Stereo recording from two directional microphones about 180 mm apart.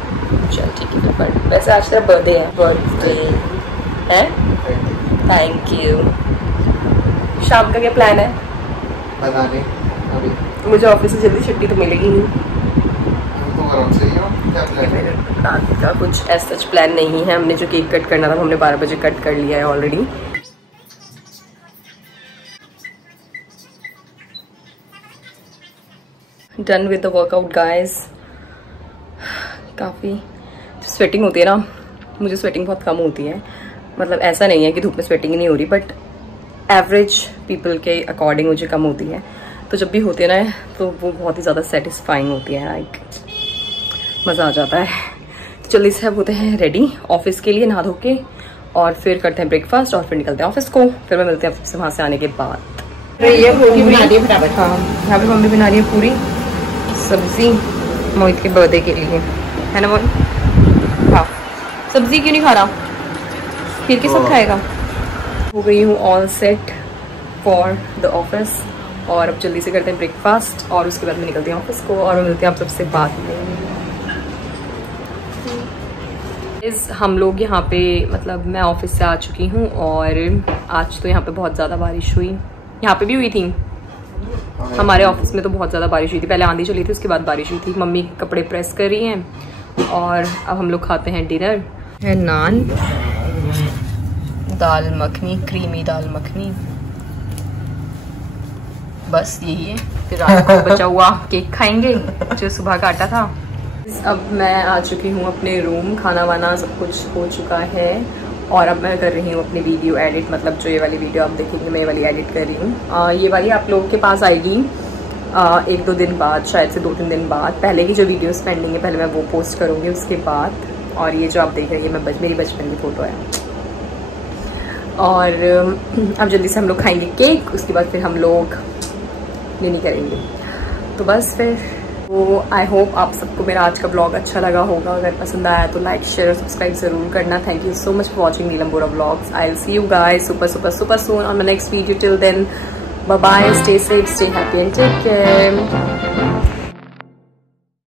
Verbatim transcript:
चल ठीक है, पर वैसे आज तेरा बर्थडे है। बर्थडे है, थैंक यू। शाम का क्या प्लान है? बता दे अभी। तो मुझे ऑफिस से जल्दी छुट्टी तो मिलेगी नहीं। तो आराम से ही हो, क्या प्लान है? रात का कुछ ऐसा सच प्लान नहीं है। हमने जो केक कट करना था हमने बारह बजे कट कर लिया है already. Done with the workout guys. काफ़ी स्वेटिंग होती है ना, मुझे स्वेटिंग बहुत कम होती है। मतलब ऐसा नहीं है कि धूप में स्वेटिंग नहीं हो रही, बट एवरेज पीपल के अकॉर्डिंग मुझे कम होती है। तो जब भी होती है ना तो वो बहुत ही ज़्यादा सेटिस्फाइंग होती है, लाइक मज़ा आ जाता है। जल्दी से अब होते हैं रेडी ऑफिस के लिए, नहा धो के, और फिर करते हैं ब्रेकफास्ट और फिर निकलते हैं ऑफिस को। फिर मैं मिलते हैं आपसे वहाँ से आने के बाद। ये पूरी बना रही है फटाफट। हाँ, यहाँ पे मम्मी बना रही है पूरी सब्जी मोहित के बर्थडे के लिए, है ना मोहित? हाँ। सब्जी क्यों नहीं खा रहा? खीर के सब खाएगा। हो गई हूँ all set for the office, और अब जल्दी से करते हैं ब्रेकफास्ट और उसके बाद में निकलते हैं ऑफिस को, और मिलते हैं आप सबसे बाद में। इस हम लोग यहाँ पे, मतलब मैं ऑफिस से आ चुकी हूँ, और आज तो यहाँ पे बहुत ज़्यादा बारिश हुई। यहाँ पे भी हुई थी, हमारे ऑफिस में तो बहुत ज़्यादा बारिश हुई थी। पहले आंधी चली थी, उसके बाद बारिश हुई थी। मम्मी कपड़े प्रेस कर रही हैं, और अब हम लोग खाते हैं डिनर। है नान, दाल मखनी, क्रीमी दाल मखनी, बस यही है। फिर रात को बचा हुआ केक खाएंगे जो सुबह का आटा था। अब मैं आ चुकी हूँ अपने रूम, खाना वाना सब कुछ हो चुका है, और अब मैं कर रही हूँ अपनी वीडियो एडिट। मतलब जो ये वाली वीडियो आप देखेंगे मैं ये वाली एडिट कर रही हूँ। ये वाली आप लोगों के पास आएगी आ, एक दो दिन बाद, शायद से दो तीन दिन बाद। पहले की जो वीडियोस पेंडिंग है पहले मैं वो पोस्ट करूँगी उसके बाद। और ये जो आप देख रही है मैं बच, मेरी बचपन की फ़ोटो है। और अब जल्दी से हम लोग खाएंगे केक, उसके बाद फिर हम लोग नहीं करेंगे। तो बस फिर तो आई होप आप सबको मेरा आज का ब्लॉग अच्छा लगा होगा। अगर पसंद आया तो लाइक शेयर और सब्सक्राइब जरूर करना। Thank you so much for watching Neelam Bora blogs. I will see you guys super super super soon on my next video. Till then bye bye, stay safe, stay happy and take care.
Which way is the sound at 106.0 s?
15° left (ahead or behind).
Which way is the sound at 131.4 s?
10° left (ahead or behind).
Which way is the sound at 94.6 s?
Centre (ahead or behind).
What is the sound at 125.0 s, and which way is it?
Speech, 20° left (ahead or behind).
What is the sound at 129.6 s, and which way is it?
A woman's voice, 15° left (ahead or behind).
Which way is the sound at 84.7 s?
5° left (ahead or behind).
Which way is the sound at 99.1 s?
Centre (ahead or behind).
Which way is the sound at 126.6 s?
10° left (ahead or behind).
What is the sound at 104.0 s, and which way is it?
A woman's voice, 15° left (ahead or behind).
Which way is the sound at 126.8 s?
15° left (ahead or behind).